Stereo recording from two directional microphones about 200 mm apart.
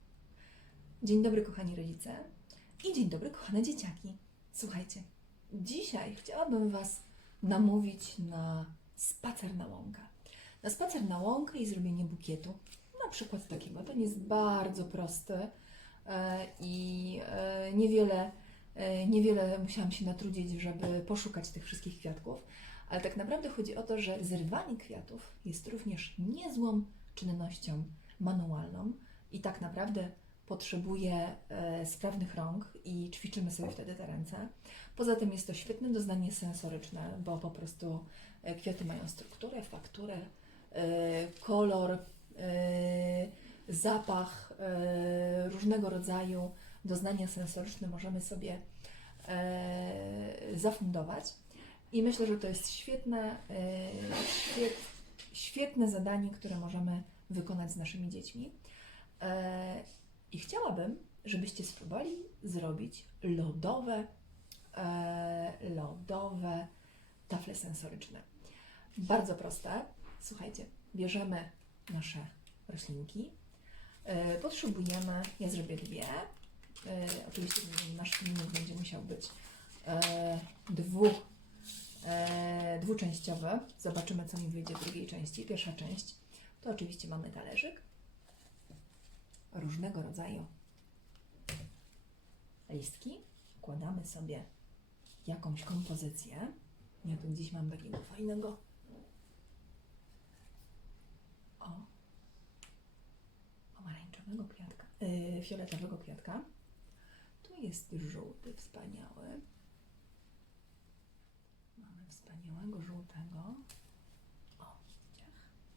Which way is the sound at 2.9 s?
35° right (ahead or behind).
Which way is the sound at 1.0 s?
35° right (ahead or behind).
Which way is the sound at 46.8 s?
35° right (ahead or behind).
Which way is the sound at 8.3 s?
30° right (ahead or behind).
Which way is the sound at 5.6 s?
35° right (ahead or behind).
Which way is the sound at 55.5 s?
35° right (ahead or behind).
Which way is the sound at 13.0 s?
30° right (ahead or behind).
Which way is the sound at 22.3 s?
35° right (ahead or behind).